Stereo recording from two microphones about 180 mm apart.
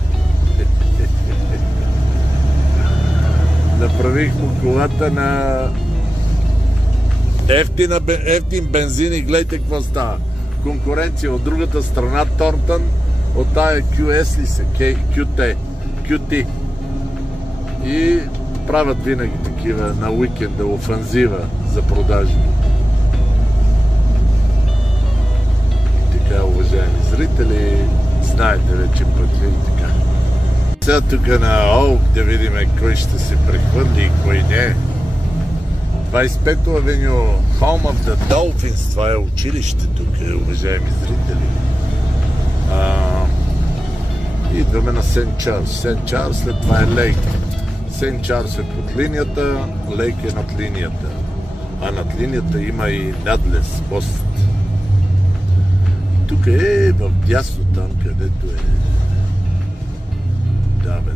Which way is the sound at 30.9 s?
5° right (ahead or behind).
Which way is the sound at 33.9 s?
10° right (ahead or behind).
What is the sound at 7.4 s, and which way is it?
A man's voice, 30° right (ahead or behind).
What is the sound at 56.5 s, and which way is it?
Speech, centre (ahead or behind).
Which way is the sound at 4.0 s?
5° right (ahead or behind).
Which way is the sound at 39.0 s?
30° right (ahead or behind).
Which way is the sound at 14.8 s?
5° right (ahead or behind).